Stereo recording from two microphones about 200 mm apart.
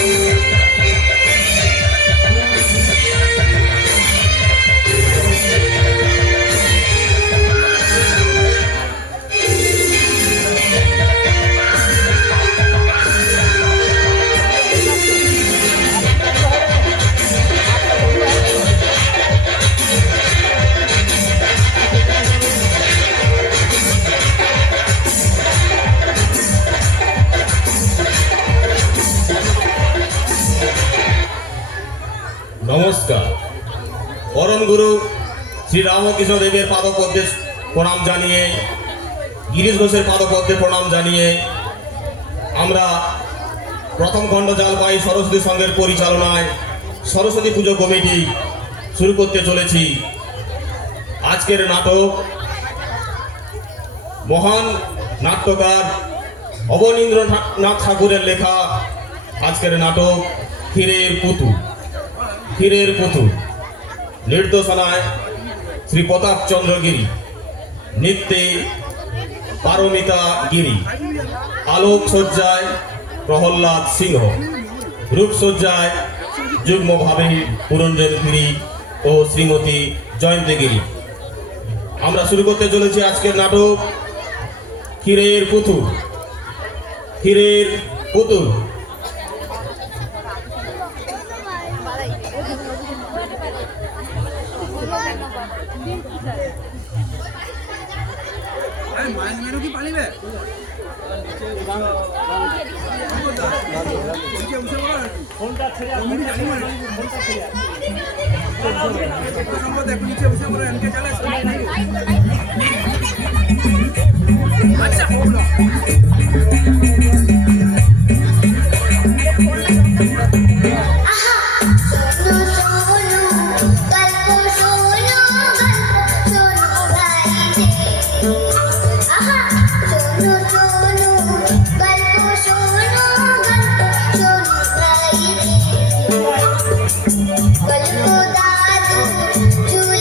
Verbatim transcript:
নমস্কার। পরম গুরু শ্রী রামকৃষ্ণ দেবের পাদপদ্মে প্রণাম জানিয়ে, গিরিশ ঘোষের পাদপদ্মে প্রণাম জানিয়ে আমরা প্রথম খণ্ড জালপাই সরস্বতী সংঘের পরিচালনায় সরস্বতী পুজো কমিটি শুরু করতে চলেছি। আজকের নাটক মহান নাট্যকার অবনীন্দ্রনাথ ঠাকুরের লেখা আজকের নাটক ক্ষীরের পুতুল। ক্ষীরের পুতুল নির্দেশনায় শ্রী প্রতাপ চন্দ্র গিরি, নৃত্যে পারমিতা গিরি, আলোকসজ্জায় প্রহ্লাদ সিংহ, রূপসজ্জায় যুগ্মভাবে পুরঞ্জন গিরি ও শ্রীমতী জয়ন্তী গিরি। আমরা শুরু করতে চলেছি আজকের নাটক ক্ষীরের পুতুল। ক্ষীরের পুতুল।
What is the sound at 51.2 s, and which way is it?
A man's voice, 60° left (ahead or behind).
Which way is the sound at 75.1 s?
65° left (ahead or behind).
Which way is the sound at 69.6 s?
65° left (ahead or behind).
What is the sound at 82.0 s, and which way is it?
A man's voice, 60° left (ahead or behind).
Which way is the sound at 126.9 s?
65° left (ahead or behind).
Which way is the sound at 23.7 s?
65° left (ahead or behind).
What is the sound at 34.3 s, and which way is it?
Music, 60° left (ahead or behind).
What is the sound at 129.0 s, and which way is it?
Music, 65° left (ahead or behind).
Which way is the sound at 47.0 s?
65° left (ahead or behind).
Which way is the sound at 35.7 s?
60° left (ahead or behind).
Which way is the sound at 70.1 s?
60° left (ahead or behind).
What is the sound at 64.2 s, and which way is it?
A man's voice, 60° left (ahead or behind).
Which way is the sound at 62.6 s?
60° left (ahead or behind).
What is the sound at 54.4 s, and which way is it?
A man's voice, 60° left (ahead or behind).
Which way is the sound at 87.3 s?
60° left (ahead or behind).